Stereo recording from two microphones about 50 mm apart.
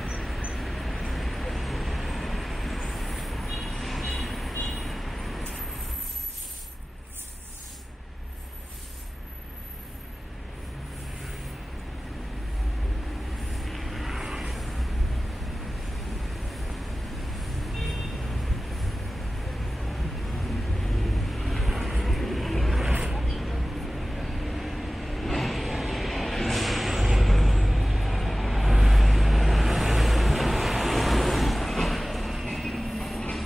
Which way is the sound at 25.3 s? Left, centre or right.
Centre.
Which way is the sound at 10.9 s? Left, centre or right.
Centre.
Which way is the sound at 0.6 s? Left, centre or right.
Centre.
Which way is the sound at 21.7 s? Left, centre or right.
Centre.